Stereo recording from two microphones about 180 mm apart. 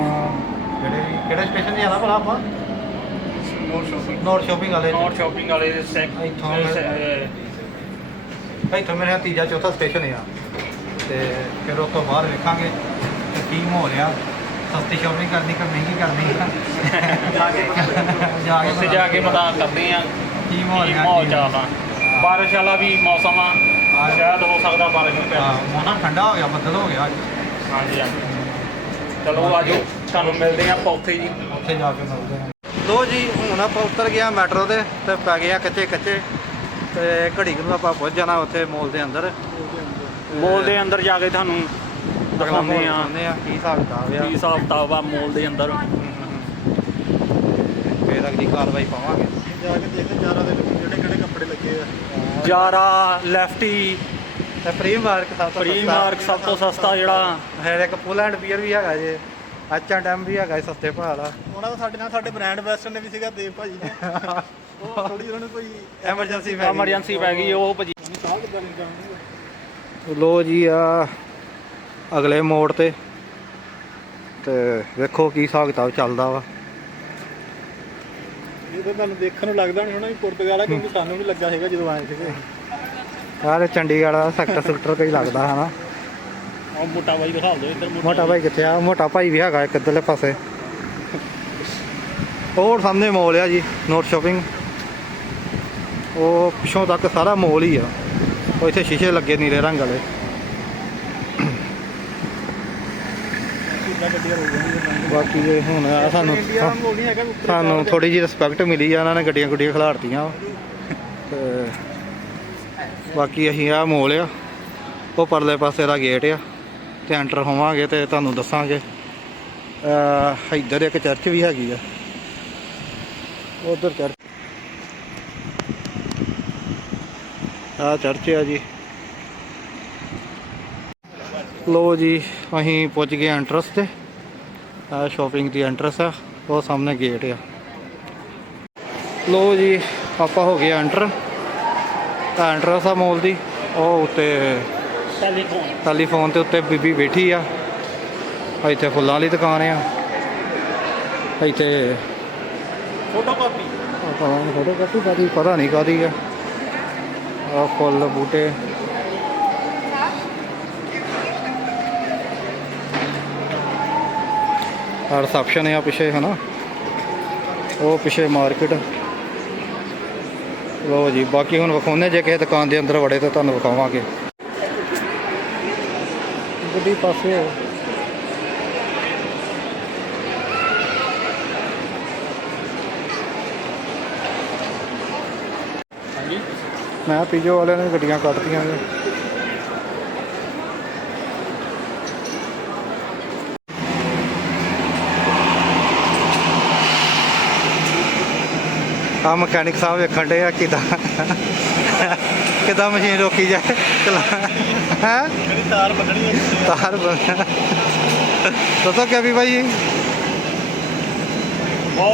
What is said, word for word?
ਜਿਹੜੇ ਕਿਹੜੇ ਸਟੇਸ਼ਨ ਤੇ ਜਾਣਾ ਭਲਾ ਆਪਾਂ? ਨੋਟ ਸ਼ਾਪਿੰਗ ਨੋਟ ਸ਼ਾਪਿੰਗ ਵਾਲੇ ਨੋਟ ਸ਼ਾਪਿੰਗ ਵਾਲੇ ਇੱਥੋਂ ਇੱਥੋਂ ਮੇਰੇ ਤੀਜਾ ਚੌਥਾ ਸਟੇਸ਼ਨ ਆ ਤੇ ਫਿਰ ਉਸ ਤੋਂ ਬਾਅਦ ਵੇਖਾਂਗੇ ਕੀ ਮਾਹੌਲ ਆ। ਸਸਤੀ ਸ਼ਾਪਿੰਗ ਕਰਨੀ ਕਿ ਮਹਿੰਗੀ ਕਰਨੀ ਜਾ ਕੇ ਉੱਥੇ ਜਾ ਕੇ ਪਤਾ ਕਰਦੇ ਆ ਕੀ ਮਾਹੌਲ ਮਾਹੌਲ ਚੱਲਦਾ। ਬਾਰਿਸ਼ ਵਾਲਾ ਵੀ ਮੌਸਮ ਆ, ਸ਼ਾਇਦ ਹੋ ਸਕਦਾ ਬਾਰਿਸ਼ ਨੂੰ ਪਿਆ। ਮੌਸਮ ਠੰਡਾ ਹੋ ਗਿਆ, ਬੱਦਲ ਹੋ ਗਿਆ। ਹਾਂਜੀ ਹਾਂਜੀ ਚਲੋ ਆਜੋ ਤੁਹਾਨੂੰ ਮਿਲਦੇ ਆ ਆਪਾਂ ਉੱਥੇ ਜੀ, ਉੱਥੇ ਜਾ ਕੇ ਮਿਲਦੇ ਹਾਂ। ਲੋ ਜੀ ਹੁਣ ਆਪਾਂ ਉਤਰ ਗਿਆ ਮੈਟਰੋ ਦੇ ਤੇ ਪੈ ਗਏ ਆ ਕੱਚੇ ਕੱਚੇ ਤੇ ਘੜੀ ਨੂੰ ਆਪਾਂ ਪਹੁੰਚ ਜਾਣਾ ਉੱਥੇ ਮੋਲ ਦੇ ਅੰਦਰ। ਮੋਲ ਦੇ ਅੰਦਰ ਜਾ ਕੇ ਤੁਹਾਨੂੰ ਦਿਖਾਉਂਦੇ ਆ ਕੀ ਹਿਸਾਬ ਕਿਤਾਬ ਆ ਕੀ ਹਿਸਾਬ ਕਿਤਾਬ ਆ ਮੋਲ ਦੇ ਅੰਦਰ। ਫਿਰ ਅਗਲੀ ਕਾਰਵਾਈ ਪਾਵਾਂਗੇ ਜਾ ਕੇ। ਦੇਖਦੇ ਜਾਰਾ ਦੇ ਵਿੱਚ ਜਿਹੜੇ ਕਿਹੜੇ ਕੱਪੜੇ ਲੱਗੇ ਆ। ਜਾਰਾ, ਲੈਫਟੀ ਤੇ ਪ੍ਰੀਮਾਰਕ ਸਭ ਤੋਂ ਪ੍ਰੀਮਾਰਕ ਸਭ ਤੋਂ ਸਸਤਾ ਜਿਹੜਾ ਹੈ। ਇੱਕ ਫੁੱਲ ਹੈਂਡ ਬੀਅਰ ਵੀ ਹੈਗਾ ਜੇ, ਐਚ ਐਂਡ ਐਮ ਵੀ ਹੈਗਾ ਸਸਤੇ ਭਾਅ ਦਾ। ਉਹਨਾਂ ਦਾ ਸਾਡੇ ਨਾਲ ਸਾਡੇ ਬ੍ਰਾਂਡ ਵੈਸਟਰਨ ਨੇ ਵੀ ਸੀਗਾ ਦੇਵ ਭਾਜੀ ਨੇ। ਉਹ ਥੋੜੀ ਉਹਨਾਂ ਨੂੰ ਕੋਈ ਐਮਰਜੈਂਸੀ ਪੈ ਗਈ ਐਮਰਜੈਂਸੀ ਪੈ ਗਈ ਉਹ ਭਾਜੀ। ਲੋ ਜੀ ਆ ਅਗਲੇ ਮੋੜ ਤੇ ਤੇ ਵੇਖੋ ਕੀ ਹਿਸਾਬ ਕਿਤਾਬ ਚੱਲਦਾ ਵਾ। ਇਹ ਤਾਂ ਤੁਹਾਨੂੰ ਦੇਖਣ ਨੂੰ ਲੱਗਦਾ ਨਹੀਂ ਹੋਣਾ ਵੀ ਪੁਰਤਗਾਲ ਆ, ਕਿਉਂਕਿ ਸਾਨੂੰ ਵੀ ਲੱਗਾ ਸੀਗਾ ਜਦੋਂ ਆਏ ਸੀਗੇ। ਯਾਰ ਚੰਡੀਗੜ੍ਹ ਦਾ ਸੈਕਟਰ ਸੈਕਟਰ ਤੇ ਹੀ ਲੱਗਦਾ ਹੈ ਨਾ। ਉਹ ਮੋਟਾ ਭਾਈ ਦਿਖਾ ਦਿਓ ਇੱਧਰ। ਮੋਟਾ ਭਾਈ ਕਿੱਥੇ ਆ? ਮੋਟਾ ਭਾਈ ਵੀ ਹੈਗਾ ਇੱਕ ਇੱਧਰਲੇ ਪਾਸੇ। ਉਹ ਸਾਹਮਣੇ ਮੋਲ ਆ ਜੀ ਨੋਟ ਸ਼ਾਪਿੰਗ। ਉਹ ਪਿੱਛੋਂ ਤੱਕ ਸਾਰਾ ਮੋਲ ਹੀ ਆ। ਉਹ ਇੱਥੇ ਸ਼ੀਸ਼ੇ ਲੱਗੇ ਨੀਲੇ ਰੰਗ ਵਾਲੇ। ਬਾਕੀ ਇਹ ਹੁਣ ਸਾਨੂੰ ਸਾਨੂੰ ਥੋੜ੍ਹੀ ਜਿਹੀ ਰਿਸਪੈਕਟ ਮਿਲੀ ਆ, ਉਹਨਾਂ ਨੇ ਗੱਡੀਆਂ ਗੁੱਡੀਆਂ ਖਿਲਾਰਤੀਆਂ ਤੇ ਬਾਕੀ ਅਸੀਂ ਆਹ ਮੋਲ ਆ, ਉਹ ਪਰਲੇ ਪਾਸੇ ਦਾ ਗੇਟ ਆ ਤੇ ਐਂਟਰ ਹੋਵਾਂਗੇ ਤੇ ਤੁਹਾਨੂੰ ਦੱਸਾਂਗੇ। ਇੱਧਰ ਇੱਕ ਚਰਚ ਵੀ ਹੈਗੀ ਆ, ਉਧਰ ਚਰਚ ਆਹ ਚਰਚ ਆ ਜੀ। ਲੋ ਜੀ ਅਸੀਂ ਪੁੱਜ ਗਏ ਐਂਟਰਸ ਤੇ। ਆਹ ਸ਼ਾਪਿੰਗ ਦੀ ਐਂਟਰਸ ਆ, ਉਹ ਸਾਹਮਣੇ ਗੇਟ ਆ। ਲੋ ਜੀ ਆਪਾਂ ਹੋ ਗਏ ਐਂਟਰ। ਐਂਟਰਸ ਆ ਮੋਲ ਦੀ। ਉਹ ਉੱਤੇ ਟੈਲੀਫੋਨ ਟੈਲੀਫੋਨ ਤੇ ਉੱਤੇ ਬੀਬੀ ਬੈਠੀ ਆ। ਇੱਥੇ ਫੁੱਲਾਂ ਵਾਲੀ ਦੁਕਾਨ ਆ। ਇੱਥੇ ਫੋਟੋ ਕਾਪੀ ਫੋਟੋ ਕਾਪੀ ਕਾਹਦੀ ਪਤਾ ਨਹੀਂ ਕਾਹਦੀ ਆ। ਆਹ ਫੁੱਲ ਬੂਟੇ ਰਿਸੈਪਸ਼ਨ ਆ ਪਿੱਛੇ ਹੈ ਨਾ। ਉਹ ਪਿੱਛੇ ਮਾਰਕੀਟ। ਲੋ ਜੀ ਬਾਕੀ ਹੁਣ ਵਿਖਾਉਂਦੇ ਜੇ ਕਿਸੇ ਦੁਕਾਨ ਦੇ ਅੰਦਰ ਵੜੇ ਤਾਂ ਤੁਹਾਨੂੰ ਵਿਖਾਵਾਂਗੇ। ਗੱਡੀ ਪਾਸੇ ਹੋ। ਮੈਂ ਪੀਜੋ ਵਾਲਿਆਂ ਨੇ ਗੱਡੀਆਂ ਕੱਢਤੀਆਂ ਨੇ। ਆ ਮਕੈਨਿਕ ਸਾਹਿਬ ਵੇਖਣ ਡੇ ਆ ਕਿੱਦਾਂ ਕਿੱਦਾਂ ਮਸ਼ੀਨ ਰੋਕੀ ਜਾਏ। ਹੈ ਤਾਰ ਬੰਨਣੀ ਤਾਰ ਦੱਸੋ ਕਿਆ ਵੀ ਭਾਈ।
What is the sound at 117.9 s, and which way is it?
Speech, 10° right (ahead or behind).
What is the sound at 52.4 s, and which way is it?
A man's voice, 15° left (ahead or behind).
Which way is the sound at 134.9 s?
5° right (ahead or behind).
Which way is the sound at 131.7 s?
15° right (ahead or behind).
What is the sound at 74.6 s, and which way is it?
Speech, 5° left (ahead or behind).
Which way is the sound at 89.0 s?
15° left (ahead or behind).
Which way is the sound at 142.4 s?
Centre (ahead or behind).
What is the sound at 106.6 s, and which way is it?
Speech, 20° right (ahead or behind).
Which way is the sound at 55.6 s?
15° left (ahead or behind).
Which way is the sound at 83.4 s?
5° left (ahead or behind).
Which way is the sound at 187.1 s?
10° right (ahead or behind).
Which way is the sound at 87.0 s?
50° left (ahead or behind).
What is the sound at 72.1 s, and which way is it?
Speech, centre (ahead or behind).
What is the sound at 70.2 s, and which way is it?
A man's voice, 10° left (ahead or behind).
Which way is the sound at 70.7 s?
15° left (ahead or behind).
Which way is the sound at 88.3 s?
25° left (ahead or behind).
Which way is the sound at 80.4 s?
35° right (ahead or behind).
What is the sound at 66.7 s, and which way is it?
A man's voice, 15° left (ahead or behind).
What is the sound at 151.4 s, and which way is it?
Speech, 30° left (ahead or behind).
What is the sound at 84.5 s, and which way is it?
Speech, 15° left (ahead or behind).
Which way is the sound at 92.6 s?
10° left (ahead or behind).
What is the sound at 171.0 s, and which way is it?
Speech, 10° left (ahead or behind).